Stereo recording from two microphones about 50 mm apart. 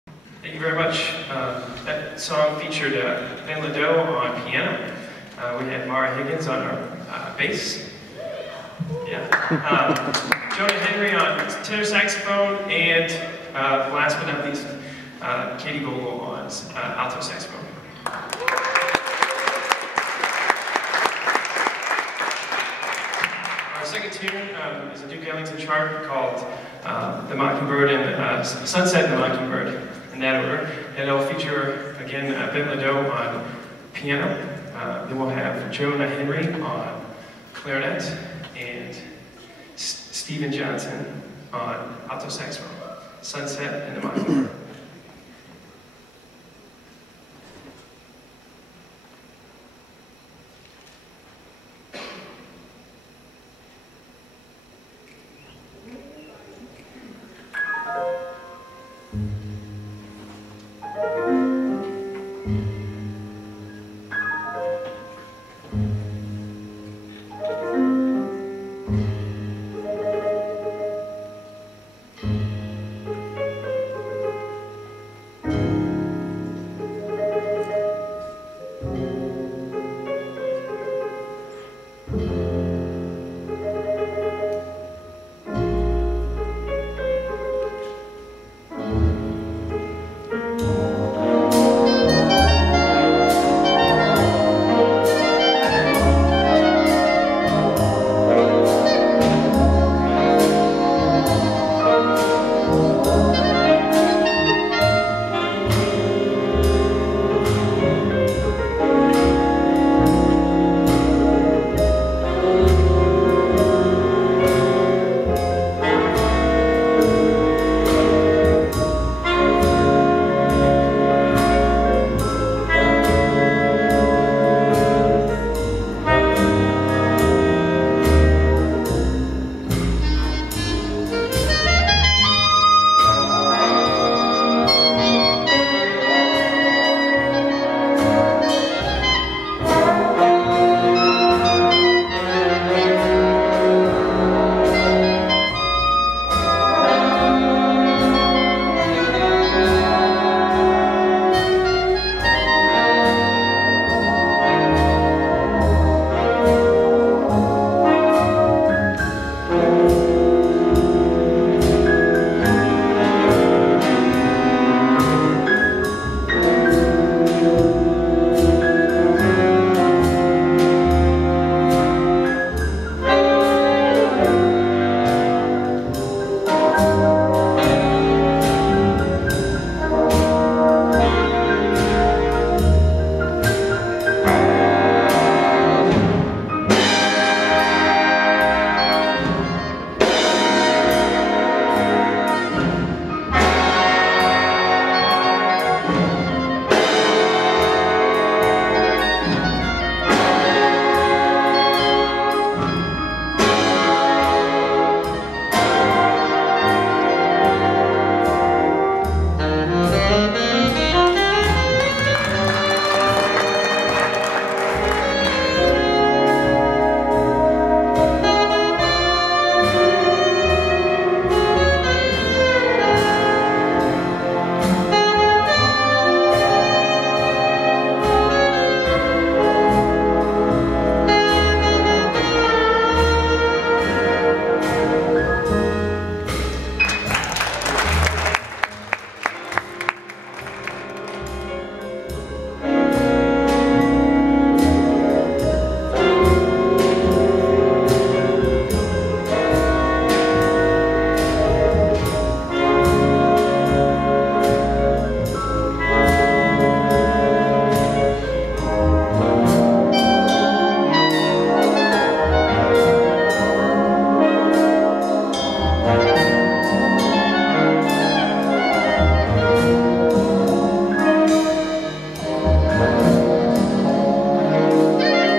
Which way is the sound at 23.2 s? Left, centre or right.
Right.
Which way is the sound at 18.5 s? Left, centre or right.
Right.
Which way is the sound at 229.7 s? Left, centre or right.
Centre.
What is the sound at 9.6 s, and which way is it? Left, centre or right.
A man's voice, centre.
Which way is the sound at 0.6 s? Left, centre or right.
Centre.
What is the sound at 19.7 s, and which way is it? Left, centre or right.
Applause, centre.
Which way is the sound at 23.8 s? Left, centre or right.
Centre.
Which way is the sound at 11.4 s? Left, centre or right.
Centre.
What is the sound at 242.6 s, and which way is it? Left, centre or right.
Music, centre.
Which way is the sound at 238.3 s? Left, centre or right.
Centre.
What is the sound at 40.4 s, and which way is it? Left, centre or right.
A man's voice, centre.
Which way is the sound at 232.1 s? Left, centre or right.
Centre.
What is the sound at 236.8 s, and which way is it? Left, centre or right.
Music, centre.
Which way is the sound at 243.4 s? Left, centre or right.
Centre.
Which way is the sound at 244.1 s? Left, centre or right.
Centre.